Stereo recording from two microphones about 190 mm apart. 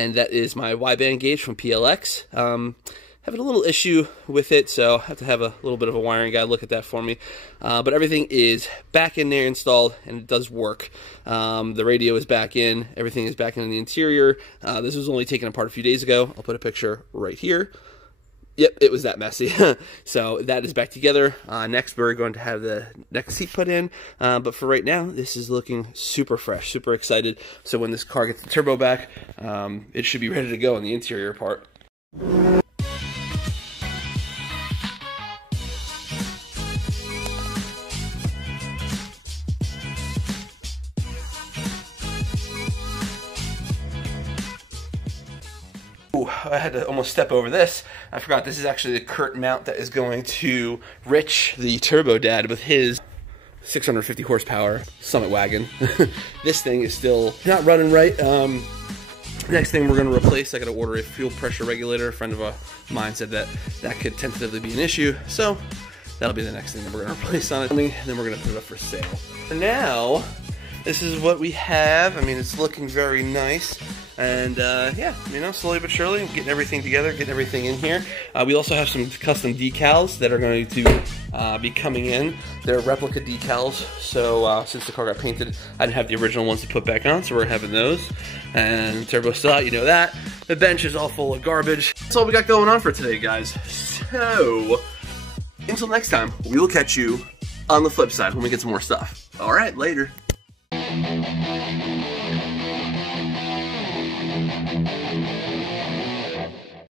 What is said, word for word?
and that is my wideband gauge from P L X. Um, having a little issue with it, so I have to have a little bit of a wiring guy look at that for me. Uh, but everything is back in there installed, and it does work. Um, the radio is back in, everything is back in the interior. Uh, this was only taken apart a few days ago. I'll put a picture right here. Yep, it was that messy. So that is back together. Uh, next, we're going to have the next seat put in. Uh, but for right now, this is looking super fresh, super excited. So when this car gets the turbo back, um, it should be ready to go in the interior part. Ooh, I had to almost step over this. I forgot this is actually the Curt mount that is going to Rich, the turbo dad, with his six hundred fifty horsepower Summit wagon. This thing is still not running right. Um, next thing we're going to replace, I got to order a fuel pressure regulator. A friend of a mine said that that could tentatively be an issue, so that'll be the next thing that we're going to replace on it. And then we're going to put it up for sale. For now, this is what we have. I mean, it's looking very nice. And uh, yeah, you know, slowly but surely, getting everything together, getting everything in here. Uh, we also have some custom decals that are going to uh, be coming in. They're replica decals, so uh, since the car got painted, I didn't have the original ones to put back on, so we're having those. And turbo's still out, you know that. The bench is all full of garbage. That's all we got going on for today, guys. So, until next time, we will catch you on the flip side when we get some more stuff. All right, later.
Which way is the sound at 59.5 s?
Centre (ahead or behind).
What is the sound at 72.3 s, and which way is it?
Speech, 20° right (ahead or behind).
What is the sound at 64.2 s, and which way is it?
Speech, centre (ahead or behind).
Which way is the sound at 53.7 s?
25° right (ahead or behind).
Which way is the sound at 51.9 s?
20° left (ahead or behind).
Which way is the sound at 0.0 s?
40° left (ahead or behind).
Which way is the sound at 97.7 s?
5° left (ahead or behind).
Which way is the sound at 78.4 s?
45° left (ahead or behind).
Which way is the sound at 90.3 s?
Centre (ahead or behind).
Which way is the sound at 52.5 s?
10° left (ahead or behind).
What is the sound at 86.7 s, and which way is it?
Speech, 35° left (ahead or behind).